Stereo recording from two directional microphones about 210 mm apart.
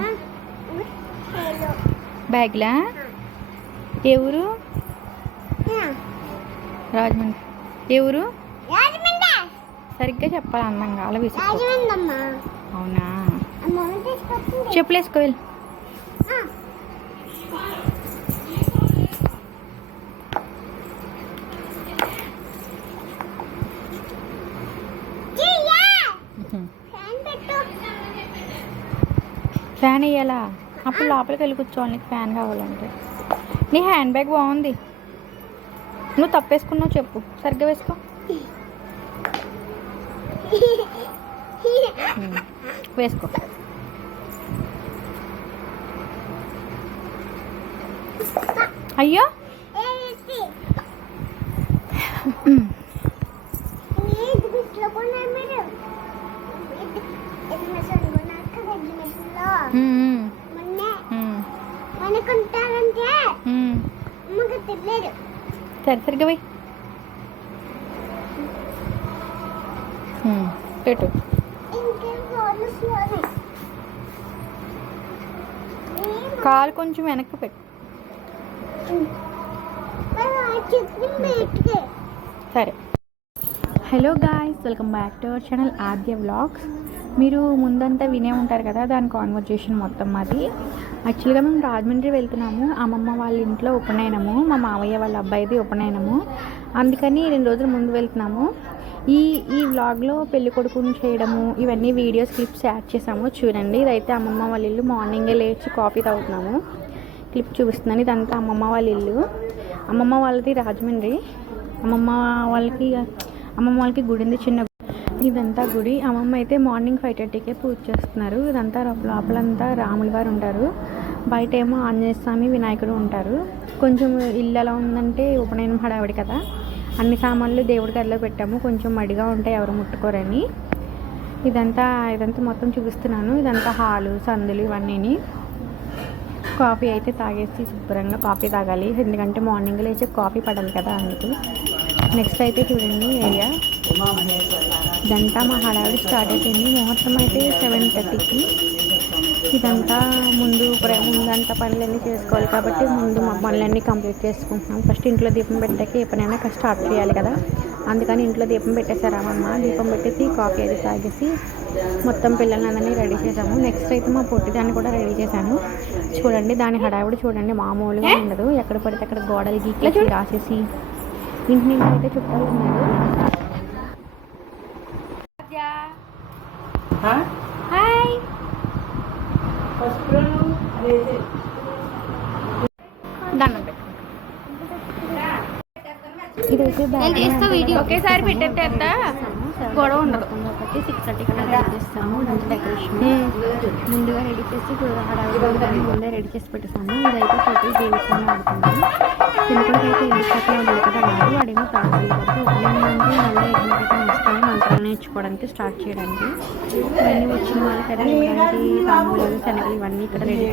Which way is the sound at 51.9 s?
Centre (ahead or behind).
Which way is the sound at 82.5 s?
Centre (ahead or behind).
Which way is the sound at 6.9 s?
5° left (ahead or behind).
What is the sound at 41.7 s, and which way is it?
Baby laughter, 35° left (ahead or behind).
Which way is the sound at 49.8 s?
25° left (ahead or behind).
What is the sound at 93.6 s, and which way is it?
A woman's voice, centre (ahead or behind).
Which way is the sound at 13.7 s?
30° left (ahead or behind).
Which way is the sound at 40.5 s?
35° left (ahead or behind).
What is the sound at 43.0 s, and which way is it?
Speech, 5° left (ahead or behind).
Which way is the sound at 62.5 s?
25° left (ahead or behind).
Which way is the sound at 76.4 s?
Centre (ahead or behind).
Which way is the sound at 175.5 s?
Centre (ahead or behind).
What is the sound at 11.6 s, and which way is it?
A child's voice, 20° left (ahead or behind).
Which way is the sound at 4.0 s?
5° left (ahead or behind).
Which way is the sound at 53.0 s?
20° left (ahead or behind).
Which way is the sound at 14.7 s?
Centre (ahead or behind).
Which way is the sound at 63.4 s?
Centre (ahead or behind).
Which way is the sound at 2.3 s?
Centre (ahead or behind).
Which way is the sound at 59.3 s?
15° left (ahead or behind).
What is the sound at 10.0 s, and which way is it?
A woman's voice, centre (ahead or behind).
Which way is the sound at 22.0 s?
35° left (ahead or behind).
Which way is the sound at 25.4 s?
25° left (ahead or behind).